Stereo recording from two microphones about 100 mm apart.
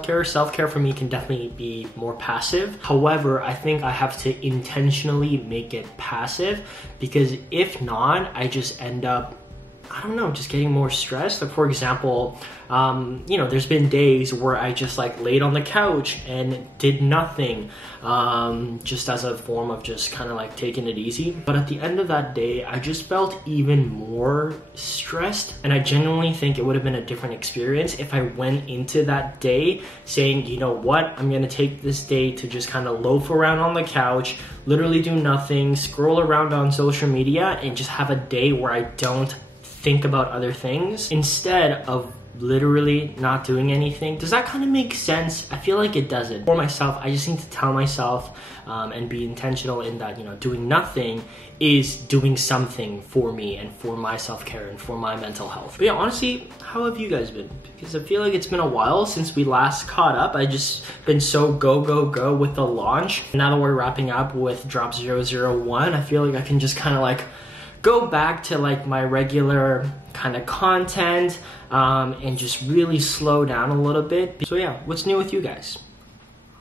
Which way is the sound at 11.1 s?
15° left (ahead or behind).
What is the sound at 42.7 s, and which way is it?
Speech, centre (ahead or behind).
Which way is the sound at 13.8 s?
5° left (ahead or behind).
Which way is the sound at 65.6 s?
Centre (ahead or behind).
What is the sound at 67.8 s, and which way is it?
Speech, 10° left (ahead or behind).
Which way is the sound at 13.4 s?
15° right (ahead or behind).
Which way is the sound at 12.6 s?
10° left (ahead or behind).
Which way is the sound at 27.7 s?
Centre (ahead or behind).